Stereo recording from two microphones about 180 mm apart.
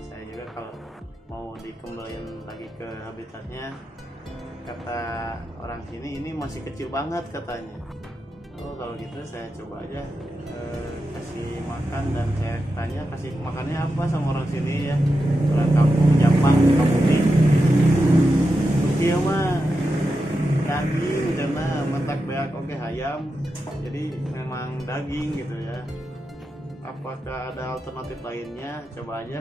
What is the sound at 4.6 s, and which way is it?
Speech, 15° left (ahead or behind).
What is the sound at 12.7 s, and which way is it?
Speech, 15° left (ahead or behind).